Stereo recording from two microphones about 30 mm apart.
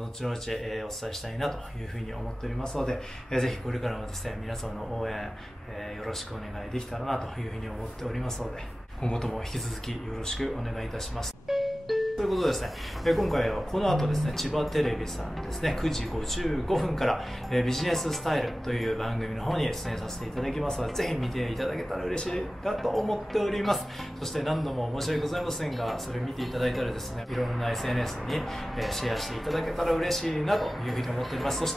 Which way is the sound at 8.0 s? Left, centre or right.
Centre.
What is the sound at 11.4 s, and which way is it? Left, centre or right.
Speech, centre.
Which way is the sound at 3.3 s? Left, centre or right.
Centre.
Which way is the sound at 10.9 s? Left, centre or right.
Centre.